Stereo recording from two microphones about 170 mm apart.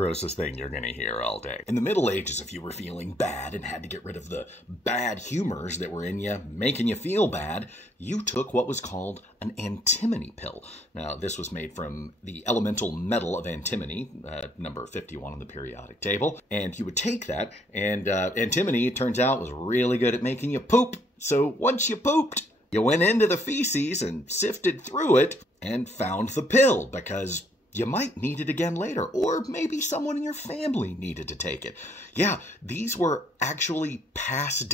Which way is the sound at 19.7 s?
45° left (ahead or behind).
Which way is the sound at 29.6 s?
45° left (ahead or behind).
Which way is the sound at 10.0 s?
40° left (ahead or behind).